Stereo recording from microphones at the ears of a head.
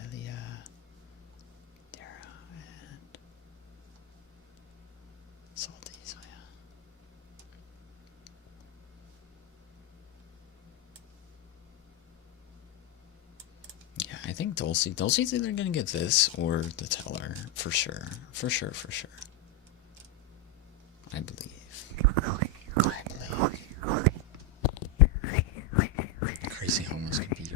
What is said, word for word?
Elia, Dara, and Salty, so yeah. Yeah, I think Dulcie. Dulcie's either gonna get this or the teller for sure, for sure, for sure. I believe. I believe. Crazy homeless computer.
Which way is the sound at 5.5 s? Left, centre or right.
Left.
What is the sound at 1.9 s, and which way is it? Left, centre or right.
Whispering, left.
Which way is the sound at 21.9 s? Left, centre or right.
Right.